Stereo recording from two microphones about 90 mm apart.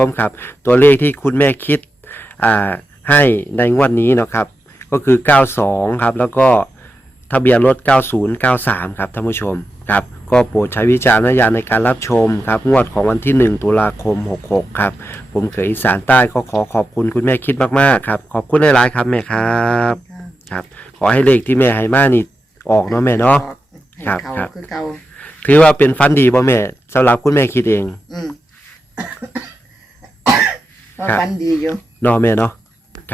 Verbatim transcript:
ครับตัวเลขที่คุณแม่คิดอ่าให้ในงวดนี้เนาะครับก็คือเก้าสองครับแล้วก็ทะเบียนรถเก้าศูนย์เก้าสามครับท่านผู้ชมครับก็โปรดใช้วิจารณญาณในการรับชมครับงวดของวันที่หนึ่งตุลาคมหกหกครับผมเขยอีสานใต้ก็ขอขอบคุณคุณแม่คิดมากๆครับขอบคุณหลายๆครับแม่ครับครับขอให้เลขที่แม่ให้มานี่ออกเนาะแม่เนาะครับครับถือว่าเป็นฟันดีบ่แม่สำหรับคุณแม่คิดเองอืมฟันดีอยู่เนาะแม่เนาะ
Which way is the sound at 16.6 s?
25° left (ahead or behind).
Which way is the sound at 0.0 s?
25° left (ahead or behind).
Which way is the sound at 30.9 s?
25° left (ahead or behind).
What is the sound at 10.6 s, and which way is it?
Speech, 25° left (ahead or behind).